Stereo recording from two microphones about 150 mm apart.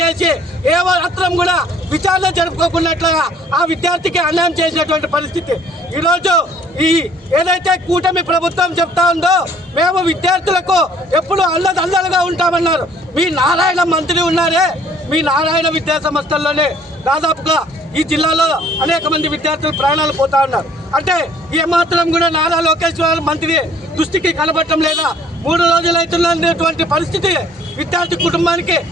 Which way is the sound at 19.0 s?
35° right (ahead or behind).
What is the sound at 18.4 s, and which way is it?
A man's voice, centre (ahead or behind).